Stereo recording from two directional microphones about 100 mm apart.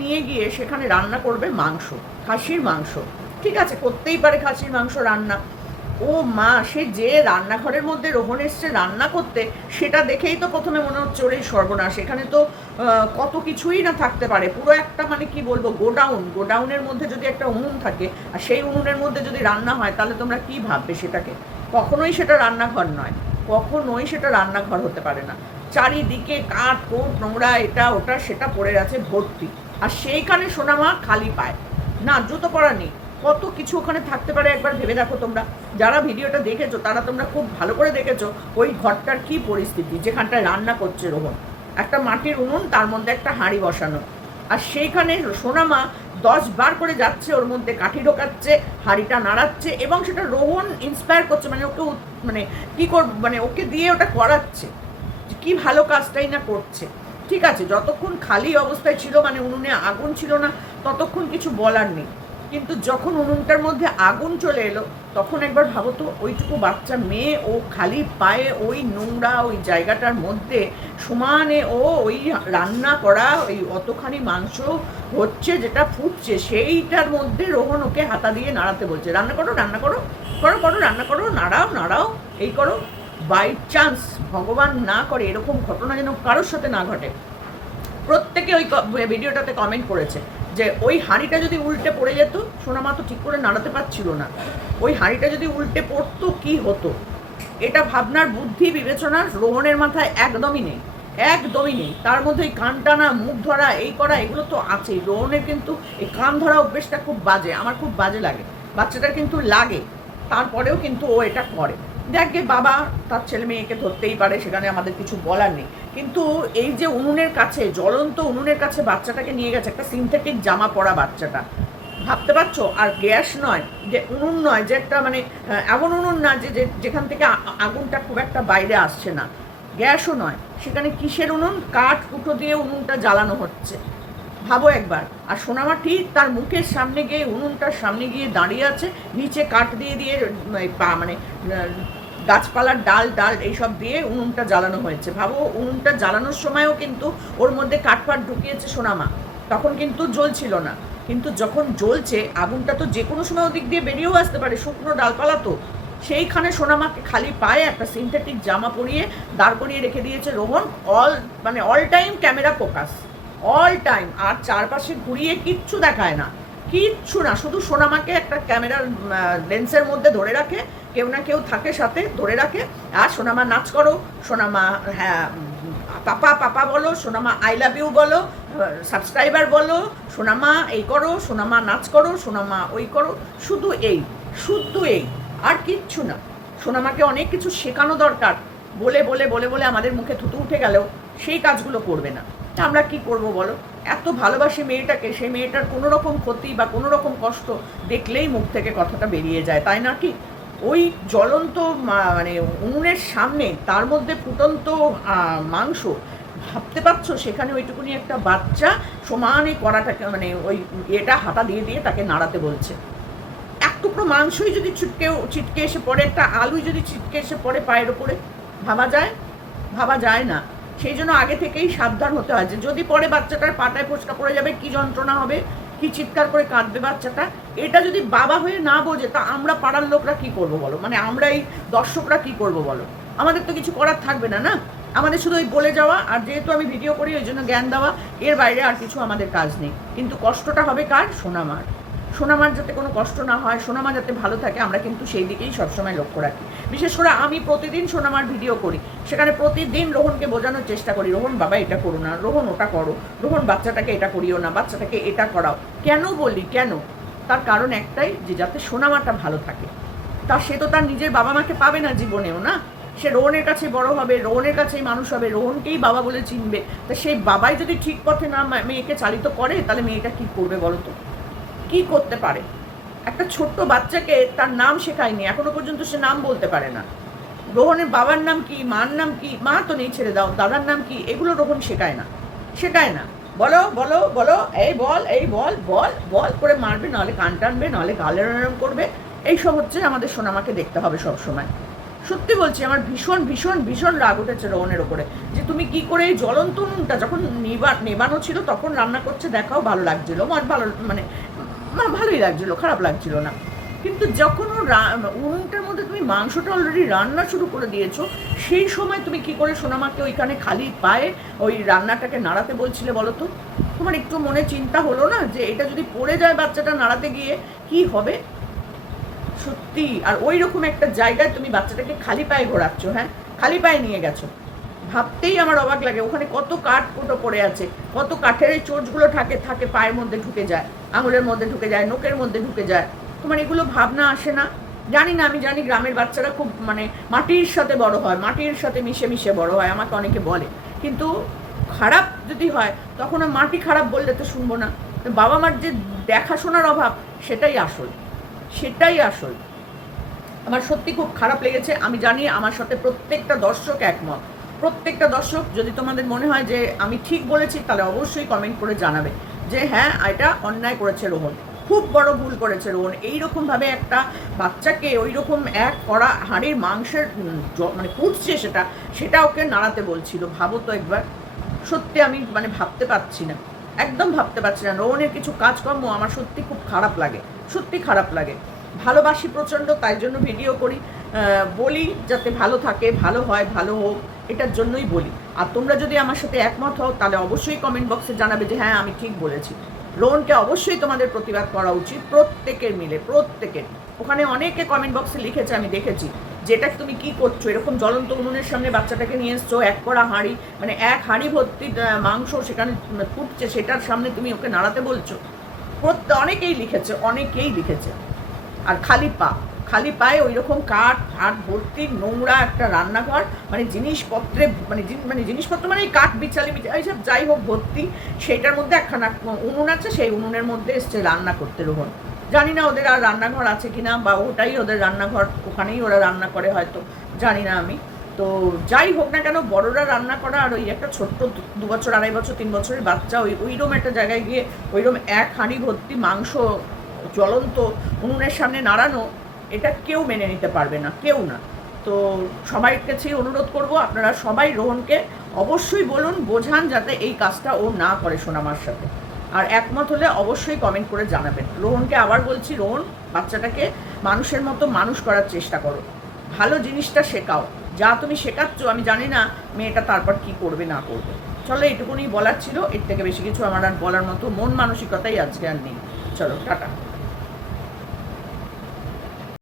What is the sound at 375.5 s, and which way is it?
A woman's voice, 10° right (ahead or behind).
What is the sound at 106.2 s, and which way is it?
A woman's voice, 15° right (ahead or behind).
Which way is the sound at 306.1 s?
15° right (ahead or behind).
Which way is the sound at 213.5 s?
10° right (ahead or behind).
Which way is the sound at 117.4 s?
15° right (ahead or behind).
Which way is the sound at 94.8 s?
10° right (ahead or behind).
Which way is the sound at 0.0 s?
10° right (ahead or behind).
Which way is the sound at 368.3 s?
10° right (ahead or behind).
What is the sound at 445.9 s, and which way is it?
A woman's voice, 15° right (ahead or behind).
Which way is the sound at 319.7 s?
10° right (ahead or behind).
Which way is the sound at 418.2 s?
10° right (ahead or behind).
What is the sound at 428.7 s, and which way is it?
A woman's voice, 10° right (ahead or behind).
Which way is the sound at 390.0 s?
10° right (ahead or behind).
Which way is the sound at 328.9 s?
10° right (ahead or behind).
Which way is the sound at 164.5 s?
10° right (ahead or behind).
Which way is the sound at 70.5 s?
10° right (ahead or behind).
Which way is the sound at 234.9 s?
15° right (ahead or behind).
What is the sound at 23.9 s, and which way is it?
A man's voice, 5° right (ahead or behind).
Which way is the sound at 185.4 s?
10° right (ahead or behind).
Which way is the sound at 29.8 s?
10° right (ahead or behind).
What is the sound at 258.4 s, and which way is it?
A woman's voice, 10° right (ahead or behind).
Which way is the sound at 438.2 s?
10° right (ahead or behind).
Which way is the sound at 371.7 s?
10° right (ahead or behind).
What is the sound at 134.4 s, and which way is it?
A woman's voice, 10° right (ahead or behind).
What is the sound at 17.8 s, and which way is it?
A woman's voice, 10° right (ahead or behind).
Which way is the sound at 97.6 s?
10° right (ahead or behind).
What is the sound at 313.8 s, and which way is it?
A woman's voice, 15° right (ahead or behind).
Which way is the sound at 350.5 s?
10° right (ahead or behind).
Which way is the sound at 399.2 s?
10° right (ahead or behind).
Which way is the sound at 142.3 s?
5° right (ahead or behind).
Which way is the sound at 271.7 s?
15° right (ahead or behind).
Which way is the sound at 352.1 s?
10° right (ahead or behind).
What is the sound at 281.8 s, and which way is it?
Speech, 15° right (ahead or behind).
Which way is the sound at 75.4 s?
10° right (ahead or behind).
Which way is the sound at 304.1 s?
15° right (ahead or behind).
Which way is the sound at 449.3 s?
10° right (ahead or behind).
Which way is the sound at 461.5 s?
10° right (ahead or behind).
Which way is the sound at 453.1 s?
10° right (ahead or behind).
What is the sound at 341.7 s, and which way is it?
A woman's voice, 10° right (ahead or behind).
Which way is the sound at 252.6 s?
15° right (ahead or behind).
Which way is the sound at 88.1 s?
5° right (ahead or behind).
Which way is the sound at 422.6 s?
10° right (ahead or behind).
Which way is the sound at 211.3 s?
10° right (ahead or behind).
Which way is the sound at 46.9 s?
10° right (ahead or behind).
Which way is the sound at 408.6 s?
10° right (ahead or behind).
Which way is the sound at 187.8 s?
10° right (ahead or behind).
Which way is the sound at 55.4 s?
5° right (ahead or behind).